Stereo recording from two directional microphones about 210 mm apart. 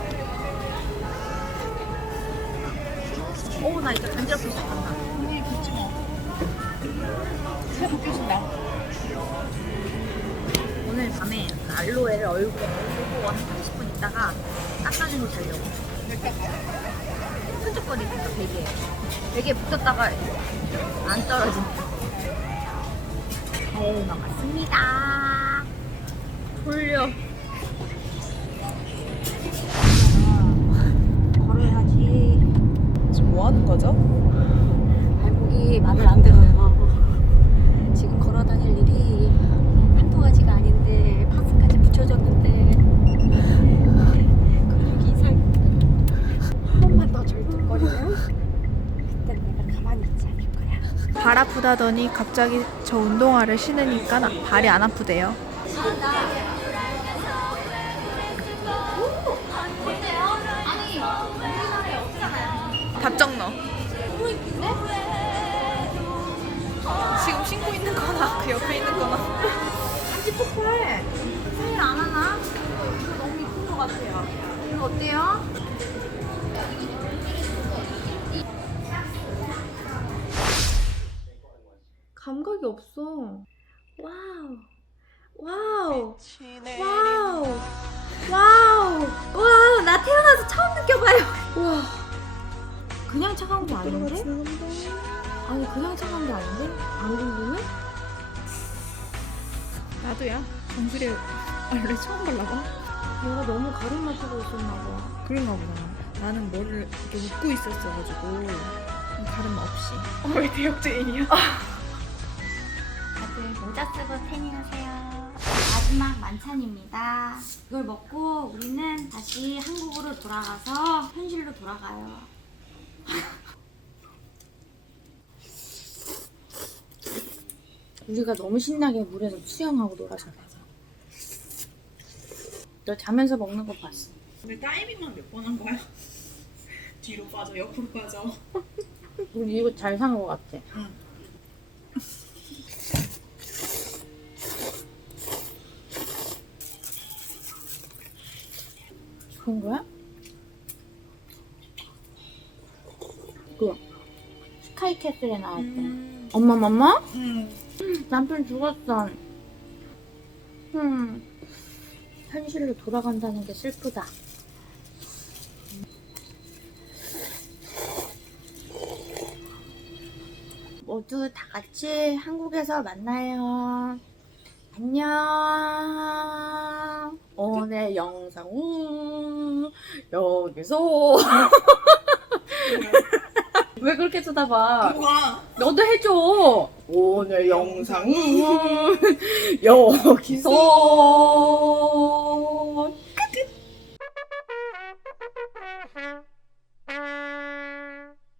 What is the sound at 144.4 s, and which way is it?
Filing, centre (ahead or behind).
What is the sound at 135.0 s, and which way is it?
Speech, 35° left (ahead or behind).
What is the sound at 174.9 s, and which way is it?
Female singing, 5° right (ahead or behind).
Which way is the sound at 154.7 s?
5° right (ahead or behind).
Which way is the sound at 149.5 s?
5° right (ahead or behind).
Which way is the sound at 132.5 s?
5° right (ahead or behind).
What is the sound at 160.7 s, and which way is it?
Female singing, 10° right (ahead or behind).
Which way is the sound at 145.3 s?
Centre (ahead or behind).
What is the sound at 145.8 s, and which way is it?
Mechanisms, centre (ahead or behind).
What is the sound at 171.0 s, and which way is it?
Speech, 5° right (ahead or behind).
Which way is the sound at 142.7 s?
Centre (ahead or behind).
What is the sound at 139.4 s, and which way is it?
Speech, 5° right (ahead or behind).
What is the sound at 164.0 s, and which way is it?
Female singing, 5° right (ahead or behind).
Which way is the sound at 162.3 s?
5° right (ahead or behind).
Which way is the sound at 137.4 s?
35° left (ahead or behind).